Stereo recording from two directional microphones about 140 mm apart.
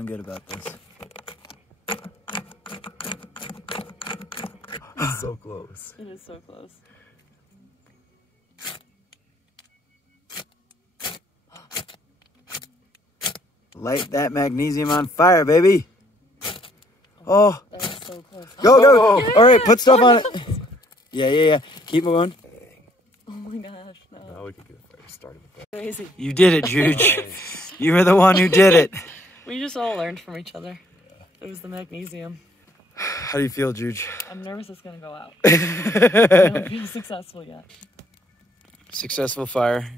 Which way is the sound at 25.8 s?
10° left (ahead or behind).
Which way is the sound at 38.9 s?
10° left (ahead or behind).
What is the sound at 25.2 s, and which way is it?
Speech, 20° left (ahead or behind).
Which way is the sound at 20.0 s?
35° left (ahead or behind).